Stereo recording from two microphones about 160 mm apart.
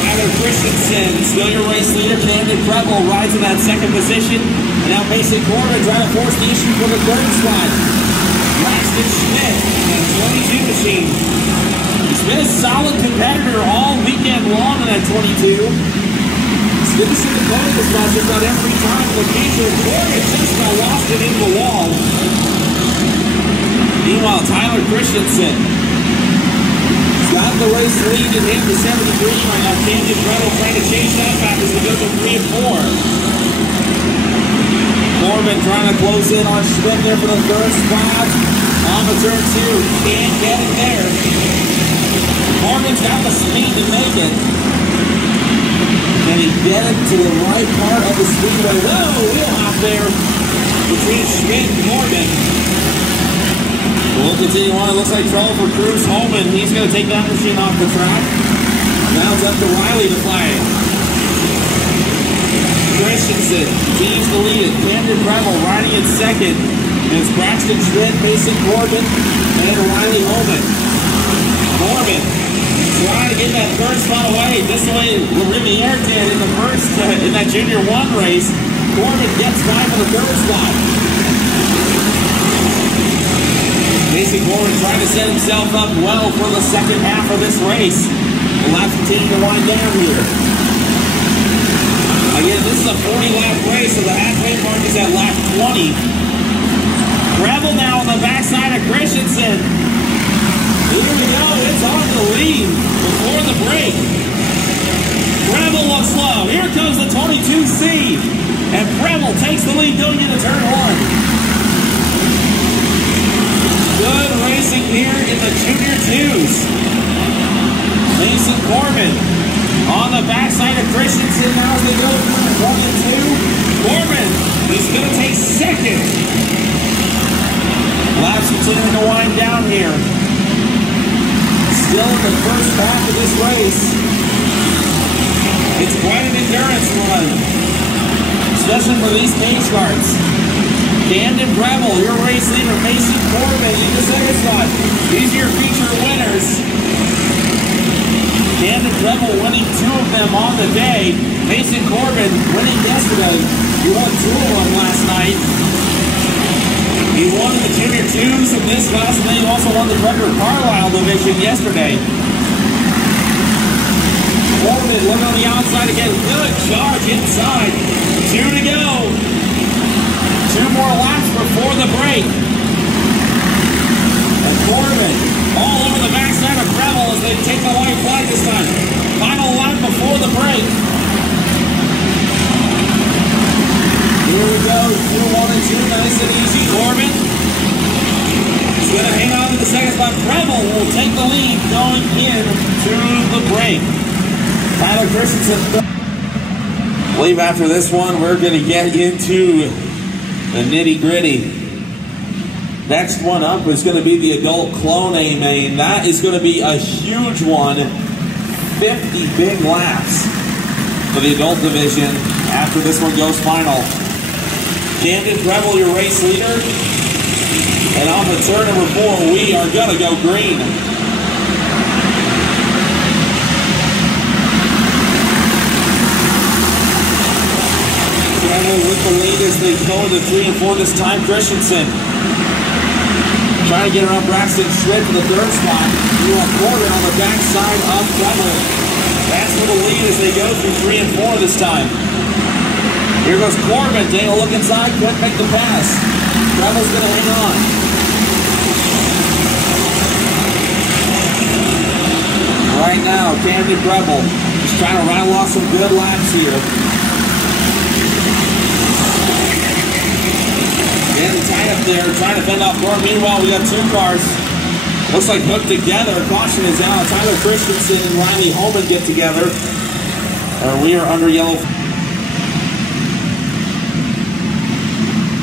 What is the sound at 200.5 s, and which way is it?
A man's voice, 5° left (ahead or behind).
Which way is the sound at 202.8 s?
15° left (ahead or behind).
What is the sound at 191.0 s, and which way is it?
Speech, 30° right (ahead or behind).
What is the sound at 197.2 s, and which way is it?
A man's voice, 5° right (ahead or behind).